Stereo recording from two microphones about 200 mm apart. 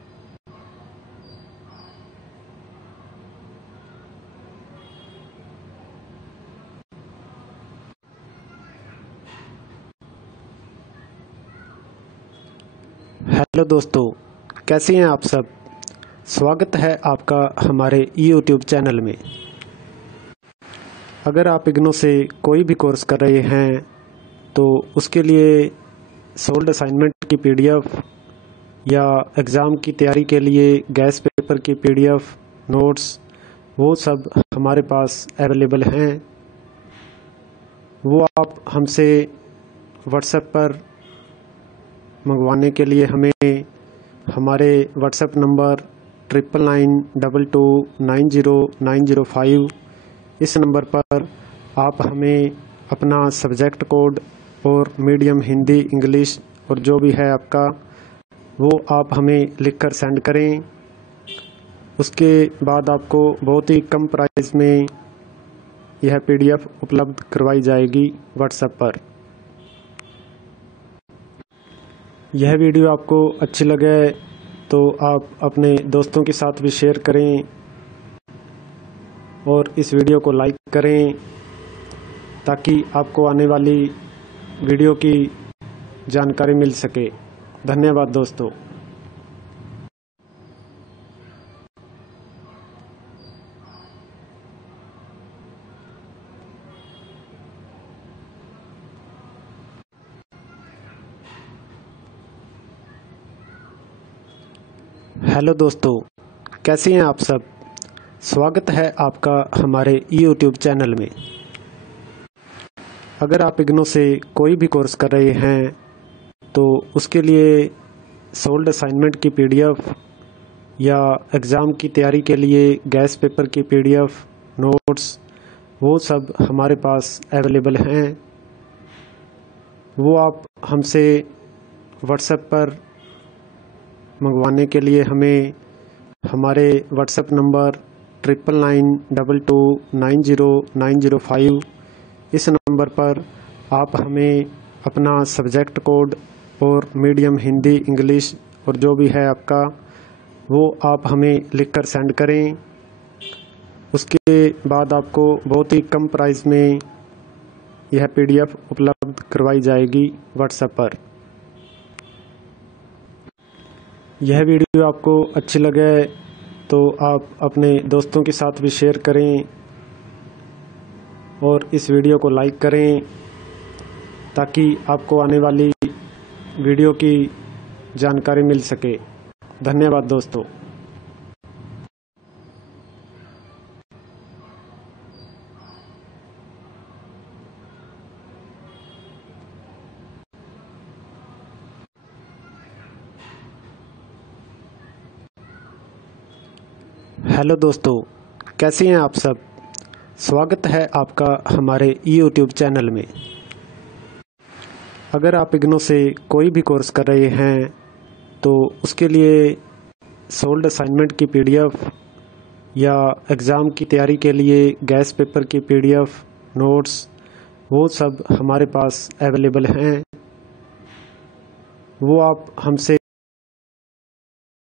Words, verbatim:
Hello दोस्तों, कैसे हैं आप सब। स्वागत है आपका हमारे यूट्यूब चैनल में। अगर आप इग्नो से कोई भी कोर्स कर रहे हैं तो उसके लिए सोल्ड असाइनमेंट की पीडीएफ या एग्ज़ाम की तैयारी के लिए गैस पेपर की पीडीएफ, नोट्स, वो सब हमारे पास अवेलेबल हैं। वो आप हमसे व्हाट्सएप पर मंगवाने के लिए हमें हमारे WhatsApp number triple nine double two nine zero nine zero five इस नंबर पर आप हमें अपना सब्जेक्ट कोड और मीडियम हिंदी, इंग्लिश और जो भी है आपका, वो आप हमें लिखकर सेंड करें। उसके बाद आपको बहुत ही कम प्राइस में यह पीडीएफ उपलब्ध करवाई जाएगी व्हाट्सएप पर। यह वीडियो आपको अच्छी लगे तो आप अपने दोस्तों के साथ भी शेयर करें और इस वीडियो को लाइक करें ताकि आपको आने वाली वीडियो की जानकारी मिल सके। धन्यवाद दोस्तों। हेलो दोस्तों, कैसे हैं आप सब। स्वागत है आपका हमारे यूट्यूब चैनल में। अगर आप इग्नो से कोई भी कोर्स कर रहे हैं तो उसके लिए सोल्ड असाइनमेंट की पीडीएफ या एग्ज़ाम की तैयारी के लिए गैस पेपर की पीडीएफ, नोट्स, वो सब हमारे पास अवेलेबल हैं। वो आप हमसे व्हाट्सएप पर मंगवाने के लिए हमें हमारे WhatsApp number triple nine double two nine zero nine zero five इस नंबर पर आप हमें अपना सब्जेक्ट कोड और मीडियम हिंदी, इंग्लिश और जो भी है आपका, वो आप हमें लिखकर सेंड करें। उसके बाद आपको बहुत ही कम प्राइस में यह पीडीएफ उपलब्ध करवाई जाएगी व्हाट्सएप पर। यह वीडियो आपको अच्छी लगे तो आप अपने दोस्तों के साथ भी शेयर करें और इस वीडियो को लाइक करें ताकि आपको आने वाली वीडियो की जानकारी मिल सके। धन्यवाद दोस्तों। हेलो दोस्तों, कैसे हैं आप सब। स्वागत है आपका हमारे यूट्यूब चैनल में। अगर आप इग्नो से कोई भी कोर्स कर रहे हैं तो उसके लिए सोल्ड असाइनमेंट की पीडीएफ या एग्ज़ाम की तैयारी के लिए गैस पेपर की पीडीएफ, नोट्स, वो सब हमारे पास अवेलेबल हैं। वो आप हमसे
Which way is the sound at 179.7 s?
40° right (ahead or behind).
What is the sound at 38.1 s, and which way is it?
Speech, 40° right (ahead or behind).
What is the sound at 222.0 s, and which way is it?
Speech, 45° right (ahead or behind).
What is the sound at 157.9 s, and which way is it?
Speech, 50° right (ahead or behind).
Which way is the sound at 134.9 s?
50° right (ahead or behind).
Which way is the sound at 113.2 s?
50° right (ahead or behind).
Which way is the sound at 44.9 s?
45° right (ahead or behind).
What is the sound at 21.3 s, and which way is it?
Speech, 50° right (ahead or behind).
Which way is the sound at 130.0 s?
45° right (ahead or behind).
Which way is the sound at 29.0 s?
50° right (ahead or behind).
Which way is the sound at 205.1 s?
55° right (ahead or behind).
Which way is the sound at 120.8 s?
50° right (ahead or behind).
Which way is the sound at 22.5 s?
50° right (ahead or behind).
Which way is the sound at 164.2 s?
45° right (ahead or behind).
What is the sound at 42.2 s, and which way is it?
Speech, 45° right (ahead or behind).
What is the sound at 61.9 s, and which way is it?
A man's voice, 50° right (ahead or behind).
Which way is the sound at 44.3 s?
45° right (ahead or behind).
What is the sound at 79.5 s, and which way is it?
A man's voice, 40° right (ahead or behind).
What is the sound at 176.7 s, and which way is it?
Speech, 40° right (ahead or behind).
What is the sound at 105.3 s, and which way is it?
A man's voice, 50° right (ahead or behind).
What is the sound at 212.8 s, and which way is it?
Speech, 50° right (ahead or behind).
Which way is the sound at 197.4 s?
55° right (ahead or behind).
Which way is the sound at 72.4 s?
45° right (ahead or behind).